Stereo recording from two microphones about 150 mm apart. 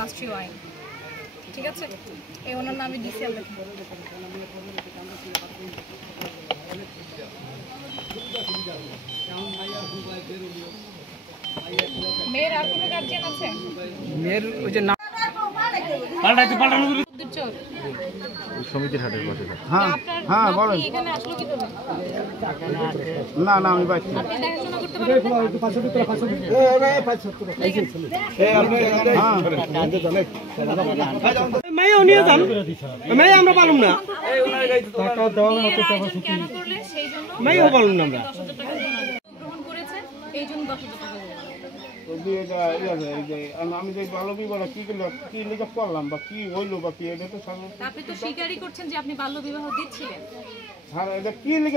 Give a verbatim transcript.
মাস্ট্রি wine, ঠিক আছে? এই ওনার নামে ডিসিএল লিখবো। মেয়ের আর কোনো গার্জিয়ান আছে? মেয়ের ওই যে নাম পাল্টাইতে পাল্টানো সমিতির হাটের পাশে। হ্যাঁ হ্যাঁ বলেন। এখানে আসলো কি করে? না না আমি বাইছি। আপনি দেখাশোনা করতে পারেন? একটু পাঁচশো টাকা পাঁচশো টাকা এই পাঁচশো টাকা এই আপনি হ্যাঁ আনতে জানেন মাই উনিও জান মাই আমরা পারলাম না এই ওনার গাইতে টাকা দেওয়ার মতো টাকা সুতি মাই ও পারলাম না আমরা গ্রহণ করেছে এইজন্য দশ হাজার টাকা আমি যে ভালো বিবাহ কি কি লেখা করলাম বা কি হইলো বা কি এটা তো আপনি তো স্বীকারই করছেন যে আপনি বাল্য বিবাহ দিচ্ছিলেন। হ্যাঁ এটা কি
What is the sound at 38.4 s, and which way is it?
Cat, 15° left (ahead or behind).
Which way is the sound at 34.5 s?
10° left (ahead or behind).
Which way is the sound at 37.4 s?
55° right (ahead or behind).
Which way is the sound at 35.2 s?
20° left (ahead or behind).